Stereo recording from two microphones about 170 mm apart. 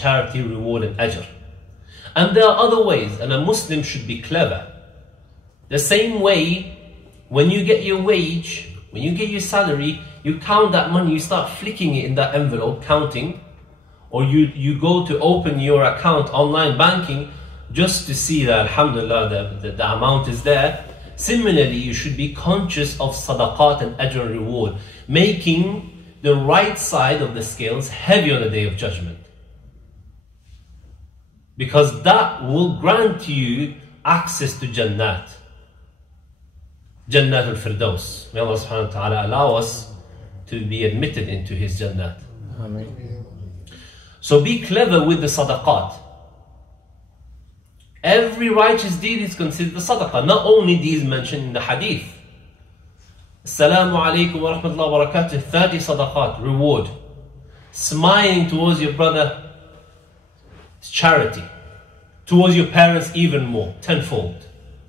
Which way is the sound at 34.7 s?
10° right (ahead or behind).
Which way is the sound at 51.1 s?
10° right (ahead or behind).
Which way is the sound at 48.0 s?
10° right (ahead or behind).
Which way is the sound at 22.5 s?
10° right (ahead or behind).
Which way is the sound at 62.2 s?
10° right (ahead or behind).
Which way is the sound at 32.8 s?
10° right (ahead or behind).